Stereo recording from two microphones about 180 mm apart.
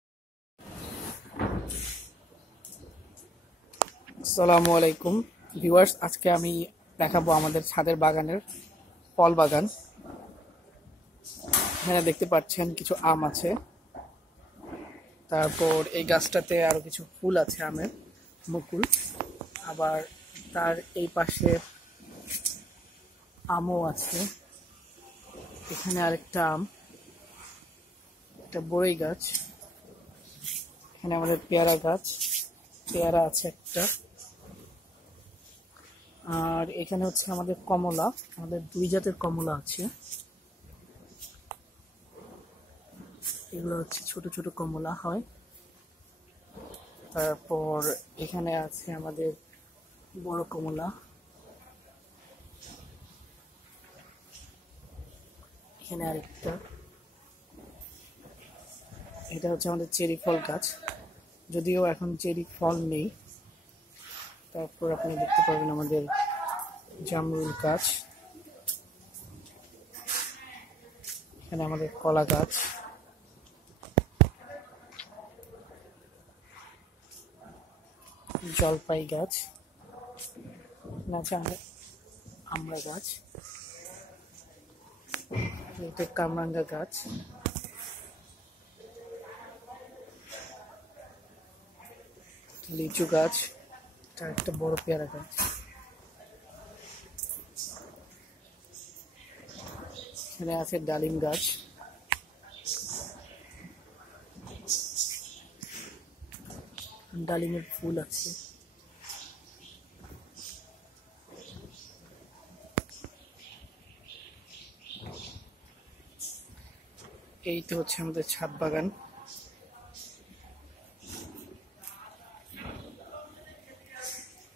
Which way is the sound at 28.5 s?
10° left (ahead or behind).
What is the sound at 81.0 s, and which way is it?
Speech, 35° left (ahead or behind).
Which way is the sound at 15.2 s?
15° left (ahead or behind).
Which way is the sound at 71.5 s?
15° left (ahead or behind).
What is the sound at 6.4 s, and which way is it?
A woman's voice, 15° left (ahead or behind).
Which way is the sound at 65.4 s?
15° left (ahead or behind).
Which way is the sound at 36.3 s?
15° left (ahead or behind).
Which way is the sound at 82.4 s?
20° left (ahead or behind).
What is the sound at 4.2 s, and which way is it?
Speech, 30° left (ahead or behind).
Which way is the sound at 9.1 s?
10° left (ahead or behind).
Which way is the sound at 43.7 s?
15° left (ahead or behind).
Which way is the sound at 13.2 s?
10° left (ahead or behind).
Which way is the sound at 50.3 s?
15° left (ahead or behind).